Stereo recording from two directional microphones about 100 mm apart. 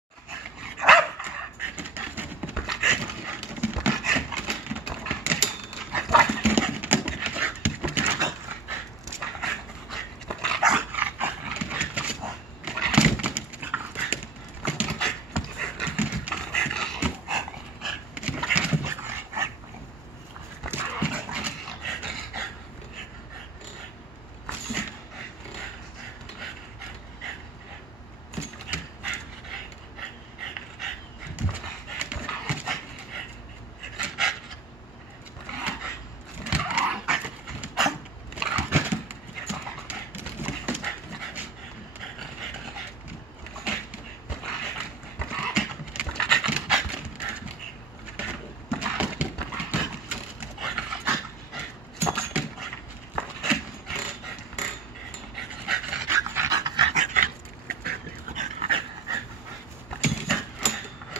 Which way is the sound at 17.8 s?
10° right (ahead or behind).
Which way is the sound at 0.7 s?
5° right (ahead or behind).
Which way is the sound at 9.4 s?
5° left (ahead or behind).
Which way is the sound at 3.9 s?
Centre (ahead or behind).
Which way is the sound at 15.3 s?
15° right (ahead or behind).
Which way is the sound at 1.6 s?
20° right (ahead or behind).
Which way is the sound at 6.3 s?
20° right (ahead or behind).